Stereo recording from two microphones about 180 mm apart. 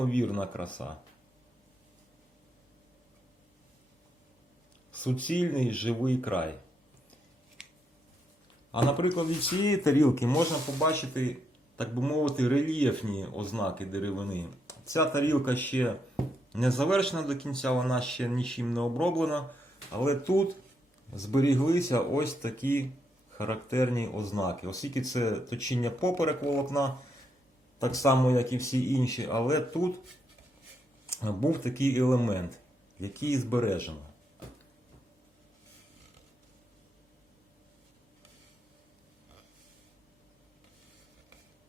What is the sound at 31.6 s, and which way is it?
Speech, 15° left (ahead or behind).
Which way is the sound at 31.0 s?
15° left (ahead or behind).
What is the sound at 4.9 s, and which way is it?
Speech, 5° left (ahead or behind).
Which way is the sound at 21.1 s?
15° left (ahead or behind).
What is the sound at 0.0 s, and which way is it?
Speech, 5° left (ahead or behind).